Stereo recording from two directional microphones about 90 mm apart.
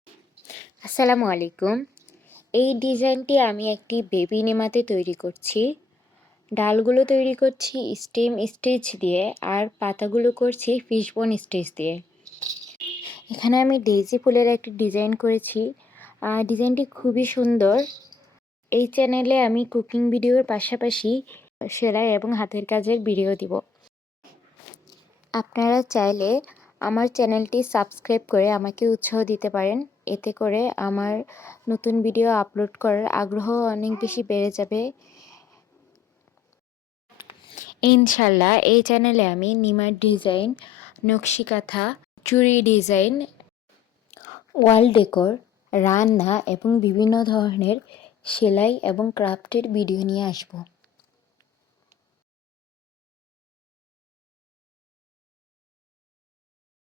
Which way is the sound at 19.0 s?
20° left (ahead or behind).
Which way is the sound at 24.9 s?
50° left (ahead or behind).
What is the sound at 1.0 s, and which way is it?
Speech, 25° left (ahead or behind).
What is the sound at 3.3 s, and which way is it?
Speech, 20° left (ahead or behind).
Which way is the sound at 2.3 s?
25° left (ahead or behind).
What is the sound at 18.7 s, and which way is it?
Speech, 25° left (ahead or behind).